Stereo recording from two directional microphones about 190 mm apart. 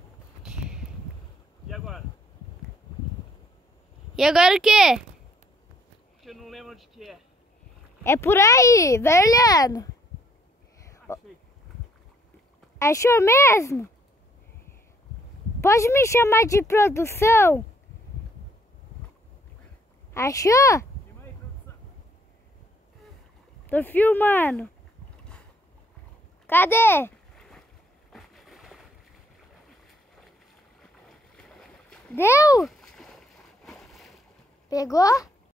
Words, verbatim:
E agora? E agora o quê? Eu não lembro onde que é. É por aí, vai olhando. Achei. Achou mesmo? Pode me chamar de produção? Achou? Filma aí, produção. Tô filmando. Cadê? Deu? Pegou?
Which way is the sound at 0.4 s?
5° right (ahead or behind).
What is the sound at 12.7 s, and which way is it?
Speech, 15° left (ahead or behind).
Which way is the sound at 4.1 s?
Centre (ahead or behind).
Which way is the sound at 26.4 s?
10° left (ahead or behind).